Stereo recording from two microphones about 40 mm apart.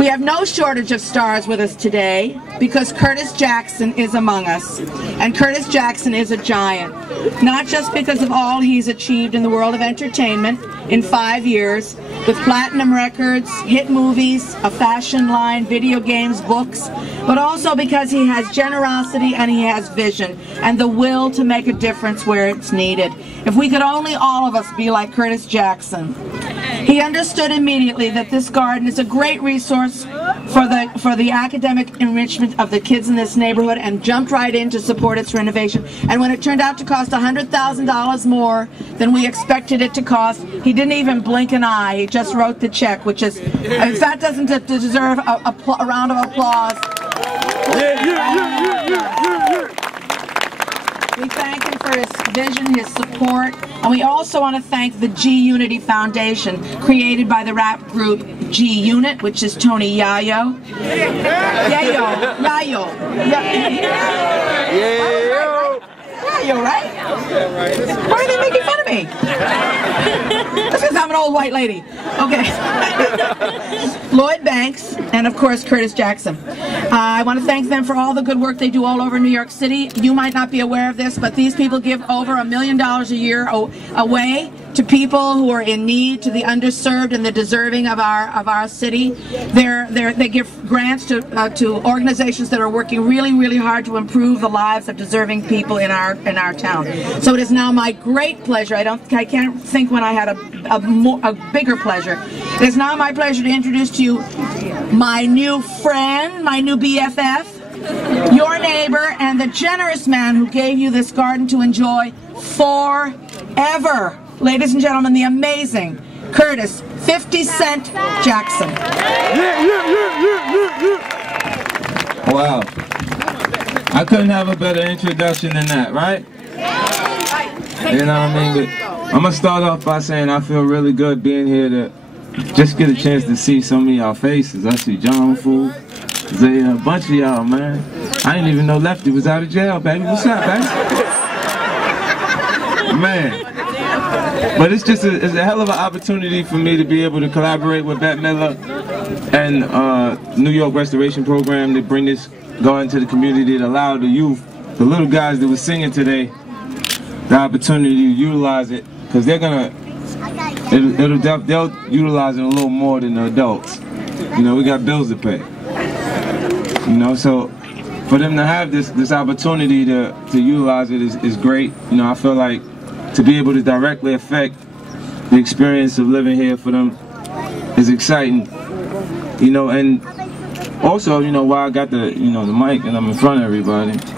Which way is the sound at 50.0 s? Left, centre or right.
Centre.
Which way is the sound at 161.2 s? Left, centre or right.
Centre.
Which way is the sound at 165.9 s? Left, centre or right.
Centre.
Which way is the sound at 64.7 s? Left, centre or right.
Centre.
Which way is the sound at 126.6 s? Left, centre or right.
Centre.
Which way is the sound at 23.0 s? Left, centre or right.
Centre.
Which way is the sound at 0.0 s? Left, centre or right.
Centre.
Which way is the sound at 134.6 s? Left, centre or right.
Centre.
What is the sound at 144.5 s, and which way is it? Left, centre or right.
A man's voice, centre.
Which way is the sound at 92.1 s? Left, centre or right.
Centre.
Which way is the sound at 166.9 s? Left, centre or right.
Centre.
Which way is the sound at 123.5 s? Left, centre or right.
Centre.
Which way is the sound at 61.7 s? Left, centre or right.
Centre.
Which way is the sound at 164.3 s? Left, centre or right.
Centre.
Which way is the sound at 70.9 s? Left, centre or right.
Centre.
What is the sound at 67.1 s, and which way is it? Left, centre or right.
Speech, centre.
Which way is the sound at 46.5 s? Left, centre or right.
Centre.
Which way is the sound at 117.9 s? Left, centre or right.
Centre.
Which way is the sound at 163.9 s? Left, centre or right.
Centre.